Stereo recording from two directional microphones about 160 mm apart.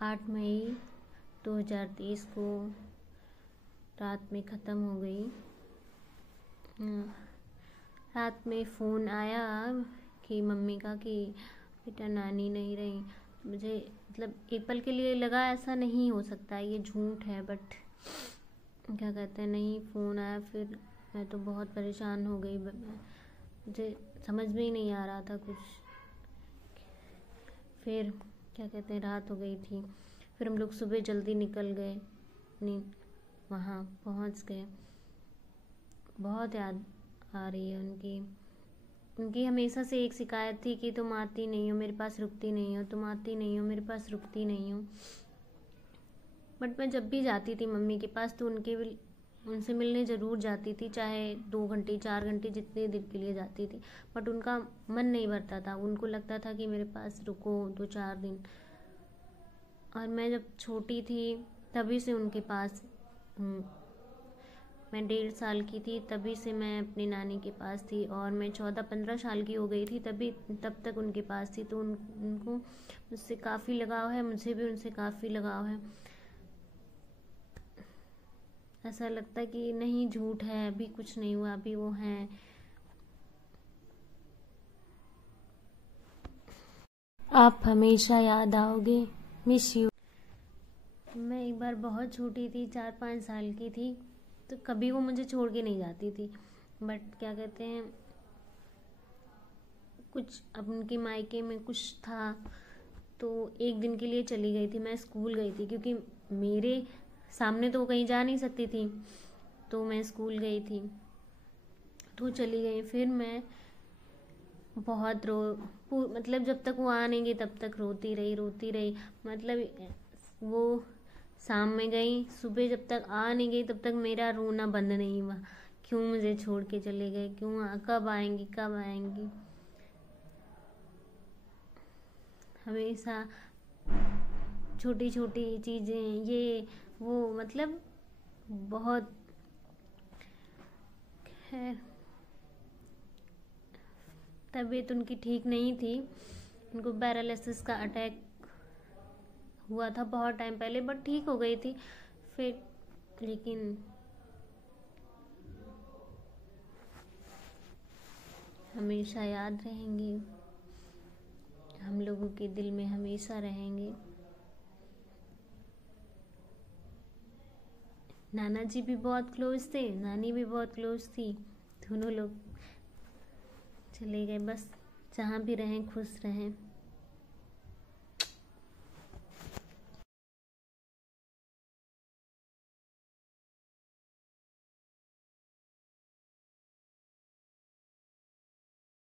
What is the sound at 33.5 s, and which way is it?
A woman's voice, centre (ahead or behind).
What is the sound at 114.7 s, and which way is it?
A woman's voice, centre (ahead or behind).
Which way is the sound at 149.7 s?
Centre (ahead or behind).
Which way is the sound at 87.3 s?
35° left (ahead or behind).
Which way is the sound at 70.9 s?
5° left (ahead or behind).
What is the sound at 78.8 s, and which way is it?
A woman's voice, centre (ahead or behind).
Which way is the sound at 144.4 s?
5° left (ahead or behind).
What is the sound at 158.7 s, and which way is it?
Speech, 5° right (ahead or behind).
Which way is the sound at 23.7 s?
Centre (ahead or behind).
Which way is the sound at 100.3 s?
5° left (ahead or behind).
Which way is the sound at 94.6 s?
5° left (ahead or behind).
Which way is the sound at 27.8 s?
5° right (ahead or behind).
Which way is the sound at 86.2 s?
5° right (ahead or behind).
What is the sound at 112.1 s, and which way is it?
A woman's voice, centre (ahead or behind).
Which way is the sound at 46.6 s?
Centre (ahead or behind).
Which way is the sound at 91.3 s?
Centre (ahead or behind).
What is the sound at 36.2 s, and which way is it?
A woman's voice, centre (ahead or behind).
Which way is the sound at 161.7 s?
Centre (ahead or behind).